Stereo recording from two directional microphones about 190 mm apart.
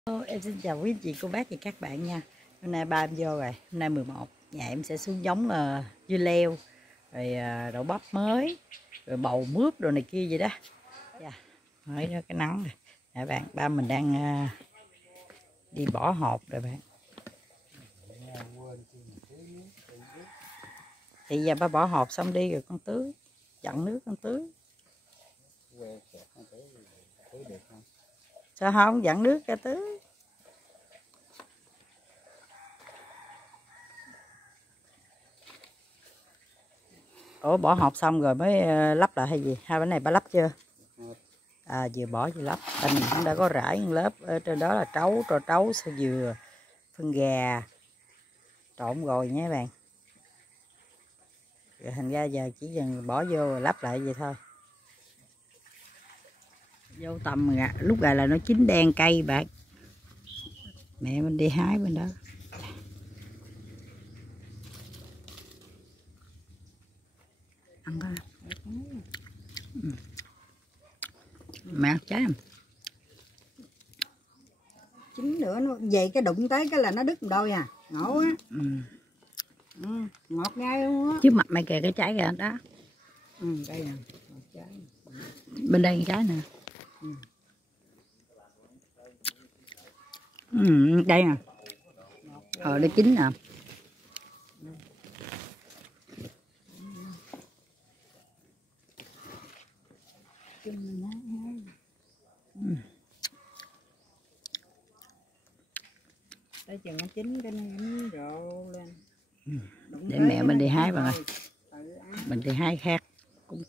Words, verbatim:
Em xin chào quý anh chị, cô bác và các bạn nha. Hôm nay ba em vô rồi, hôm nay mười một. Nhà em sẽ xuống giống uh, dưa leo, rồi uh, đậu bắp mới, rồi bầu mướp đồ này kia vậy đó. Yeah. Mới đó cái nắng rồi. Nè bạn, ba mình đang uh, đi bỏ hộp rồi bạn. Thì giờ ba bỏ hộp xong đi rồi con tưới, chặn nước con tưới. Sao không dặn nước ra tưới? Ủa bỏ hộp xong rồi mới lắp lại hay gì? Hai bữa này ba lắp chưa? À vừa bỏ vừa lắp. Mình cũng đã có rải một lớp ở trên đó là trấu, trò trấu, sơ dừa, phân gà trộn rồi nha các bạn. Rồi thành ra giờ chỉ dần bỏ vô rồi lắp lại vậy thôi. Vô tầm lúc này là nó chín đen cây bạn. Mẹ mình đi hái bên đó. Ăn coi. Ừ. Mẹ ăn trái không? Chín nữa nó vậy cái đụng tới cái là nó đứt một đôi à. Ngộ á. Ừ. Ừ, ngọt ngay luôn á. Trước mặt mày kìa cái trái kìa đó. Ừ, đây nè. Trái. Bên đây cái trái nè. Ừ. Ừ, đây nè. Ờ đây chín nè. Ừ. Tới chừng nó chín cái nó rộ lên. Ừ. Để mẹ mình đi hái bạn ơi. Mình đi hái khác.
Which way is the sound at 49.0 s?
5° left (ahead or behind).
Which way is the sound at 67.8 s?
20° left (ahead or behind).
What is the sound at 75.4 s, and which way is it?
Speech, 15° left (ahead or behind).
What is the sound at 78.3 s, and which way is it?
Speech, 5° left (ahead or behind).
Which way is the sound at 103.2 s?
20° left (ahead or behind).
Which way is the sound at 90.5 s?
10° left (ahead or behind).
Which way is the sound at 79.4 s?
20° left (ahead or behind).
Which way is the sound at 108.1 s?
40° left (ahead or behind).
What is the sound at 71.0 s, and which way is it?
Chewing, 5° left (ahead or behind).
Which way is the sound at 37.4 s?
5° left (ahead or behind).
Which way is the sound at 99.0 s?
45° left (ahead or behind).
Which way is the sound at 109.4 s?
10° left (ahead or behind).